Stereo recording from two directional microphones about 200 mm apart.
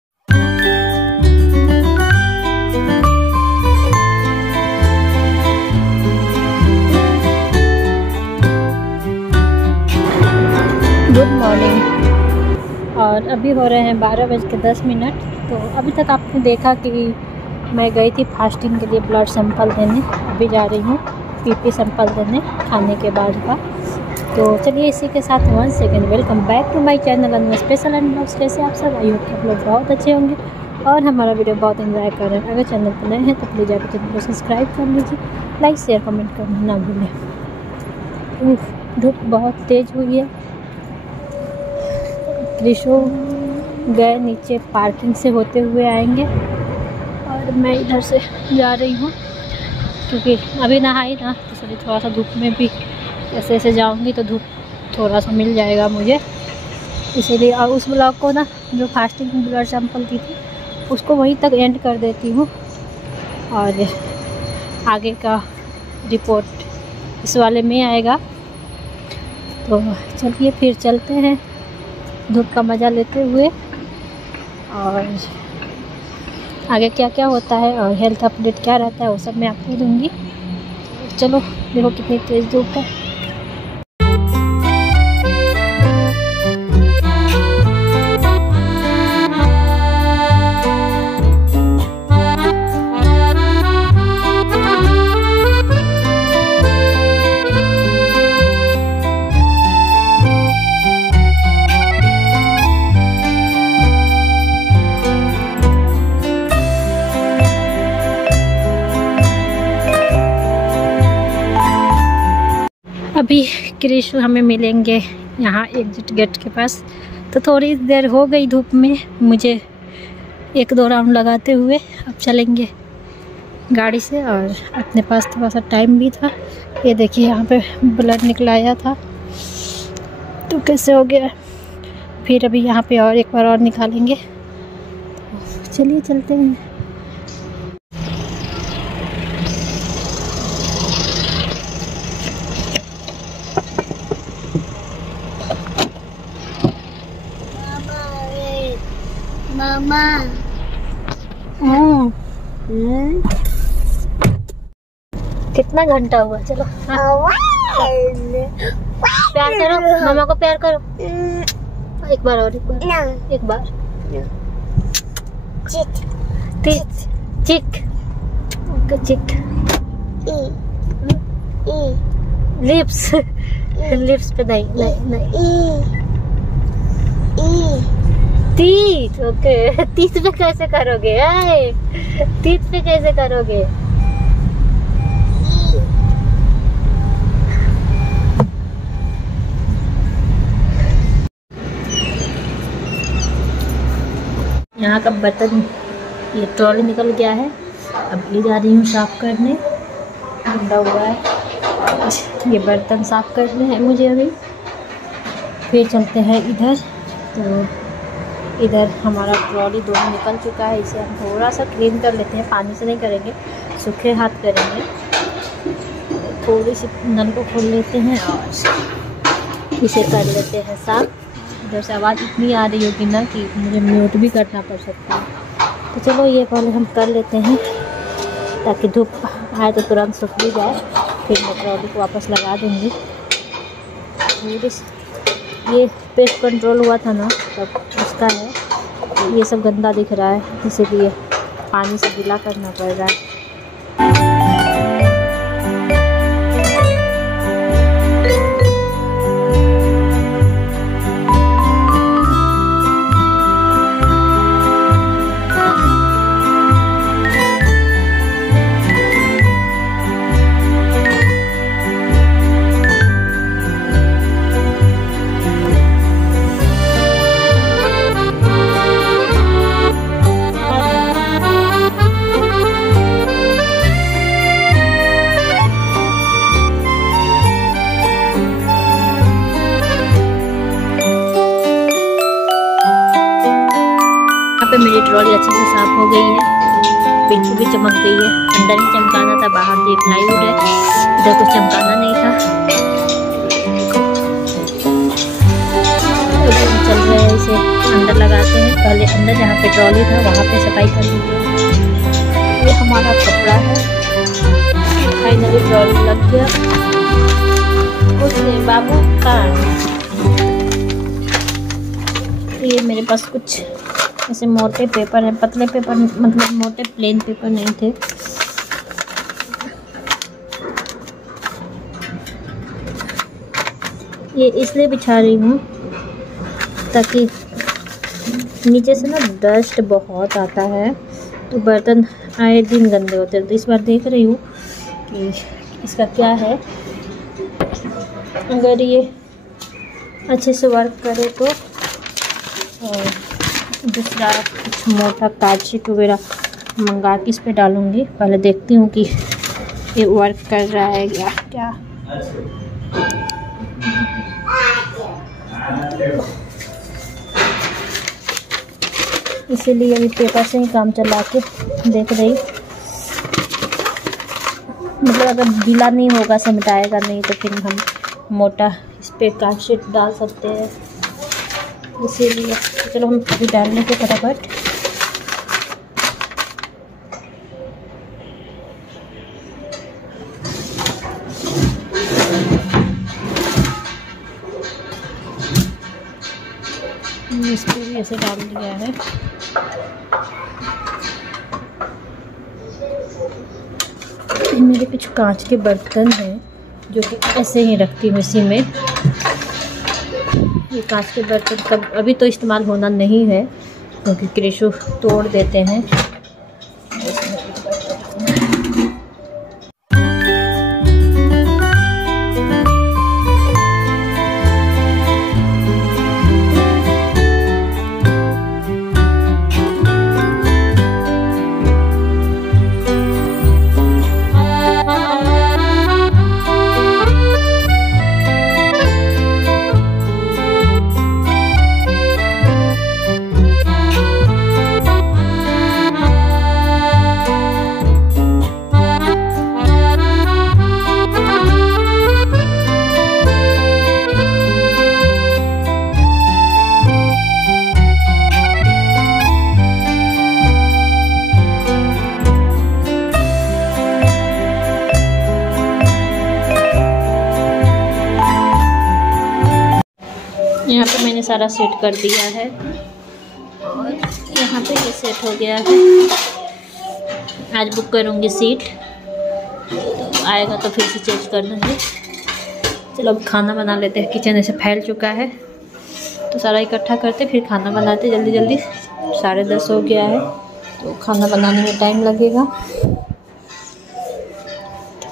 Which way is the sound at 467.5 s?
5° left (ahead or behind).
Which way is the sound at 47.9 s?
20° left (ahead or behind).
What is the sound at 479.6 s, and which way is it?
Speech, 20° right (ahead or behind).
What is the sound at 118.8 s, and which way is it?
A woman's voice, 5° left (ahead or behind).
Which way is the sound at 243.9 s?
Centre (ahead or behind).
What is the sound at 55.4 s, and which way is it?
Speech, 5° right (ahead or behind).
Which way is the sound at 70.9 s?
10° right (ahead or behind).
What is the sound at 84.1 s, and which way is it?
Music, centre (ahead or behind).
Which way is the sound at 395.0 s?
10° right (ahead or behind).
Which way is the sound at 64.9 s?
5° right (ahead or behind).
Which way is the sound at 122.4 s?
10° right (ahead or behind).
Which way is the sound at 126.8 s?
10° right (ahead or behind).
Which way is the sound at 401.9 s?
Centre (ahead or behind).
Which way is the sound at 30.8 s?
15° right (ahead or behind).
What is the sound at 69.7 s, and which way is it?
Speech, 5° right (ahead or behind).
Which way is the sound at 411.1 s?
Centre (ahead or behind).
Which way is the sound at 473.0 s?
15° right (ahead or behind).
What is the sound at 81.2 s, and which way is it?
A woman's voice, 35° right (ahead or behind).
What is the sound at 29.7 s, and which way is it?
Speech, 25° right (ahead or behind).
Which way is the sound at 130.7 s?
5° right (ahead or behind).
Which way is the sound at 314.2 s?
5° left (ahead or behind).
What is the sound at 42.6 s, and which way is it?
A woman's voice, 15° right (ahead or behind).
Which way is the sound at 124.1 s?
20° right (ahead or behind).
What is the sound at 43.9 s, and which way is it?
A woman's voice, 20° right (ahead or behind).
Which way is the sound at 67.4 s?
5° right (ahead or behind).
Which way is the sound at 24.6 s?
15° right (ahead or behind).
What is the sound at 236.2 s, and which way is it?
A woman's voice, 15° left (ahead or behind).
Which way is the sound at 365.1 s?
10° right (ahead or behind).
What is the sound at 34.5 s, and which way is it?
A woman's voice, 20° right (ahead or behind).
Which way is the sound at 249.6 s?
Centre (ahead or behind).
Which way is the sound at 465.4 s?
Centre (ahead or behind).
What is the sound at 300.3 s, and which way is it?
Music, 5° right (ahead or behind).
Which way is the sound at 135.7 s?
55° right (ahead or behind).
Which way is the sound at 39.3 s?
20° right (ahead or behind).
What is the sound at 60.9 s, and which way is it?
A woman's voice, 10° right (ahead or behind).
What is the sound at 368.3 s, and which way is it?
A woman's voice, 5° left (ahead or behind).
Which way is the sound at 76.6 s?
10° right (ahead or behind).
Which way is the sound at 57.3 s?
15° right (ahead or behind).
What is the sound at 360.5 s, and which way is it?
Speech, 15° right (ahead or behind).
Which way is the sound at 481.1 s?
20° right (ahead or behind).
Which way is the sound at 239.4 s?
20° left (ahead or behind).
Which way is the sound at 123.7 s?
Centre (ahead or behind).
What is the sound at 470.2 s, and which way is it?
A woman's voice, 5° right (ahead or behind).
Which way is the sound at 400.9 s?
15° right (ahead or behind).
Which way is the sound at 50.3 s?
10° right (ahead or behind).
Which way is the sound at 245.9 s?
Centre (ahead or behind).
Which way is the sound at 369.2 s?
35° left (ahead or behind).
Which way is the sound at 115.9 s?
Centre (ahead or behind).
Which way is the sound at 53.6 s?
5° right (ahead or behind).